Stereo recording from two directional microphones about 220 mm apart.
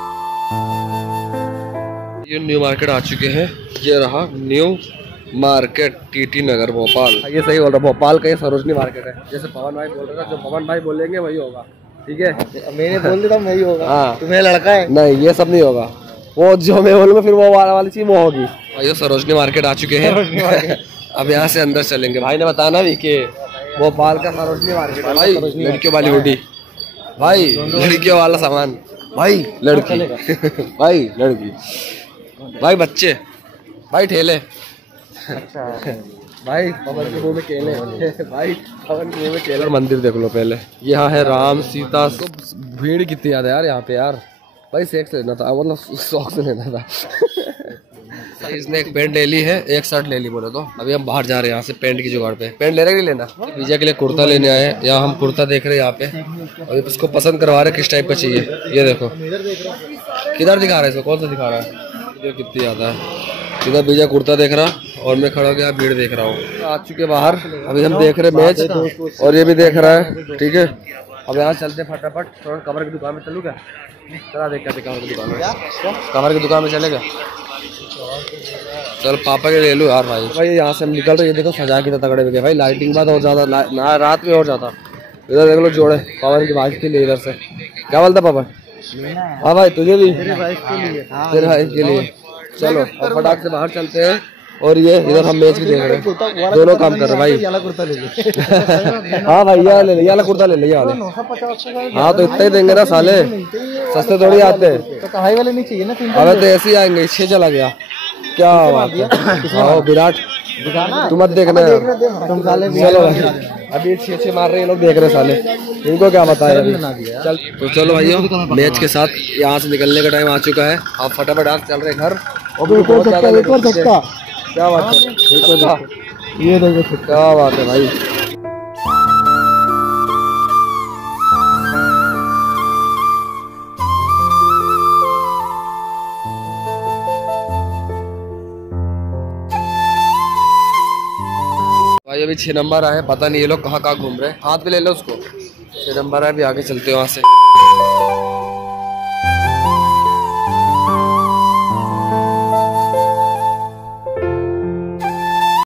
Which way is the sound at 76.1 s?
5° right (ahead or behind).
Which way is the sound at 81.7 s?
15° right (ahead or behind).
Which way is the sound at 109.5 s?
15° right (ahead or behind).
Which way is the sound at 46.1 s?
15° right (ahead or behind).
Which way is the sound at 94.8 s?
15° right (ahead or behind).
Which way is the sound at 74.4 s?
10° left (ahead or behind).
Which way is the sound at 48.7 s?
5° right (ahead or behind).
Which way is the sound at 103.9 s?
Centre (ahead or behind).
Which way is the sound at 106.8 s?
20° right (ahead or behind).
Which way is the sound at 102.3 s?
15° left (ahead or behind).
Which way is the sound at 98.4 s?
25° right (ahead or behind).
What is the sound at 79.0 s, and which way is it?
A man's voice, 15° right (ahead or behind).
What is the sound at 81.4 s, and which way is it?
Speech, 45° right (ahead or behind).